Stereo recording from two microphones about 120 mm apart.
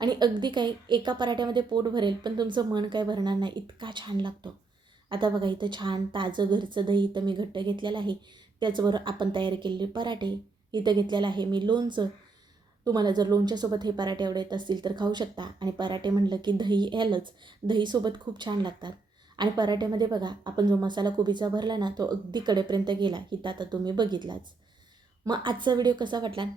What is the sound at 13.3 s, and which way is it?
Speech, 35° right (ahead or behind).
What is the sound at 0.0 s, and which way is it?
A woman's voice, 40° right (ahead or behind).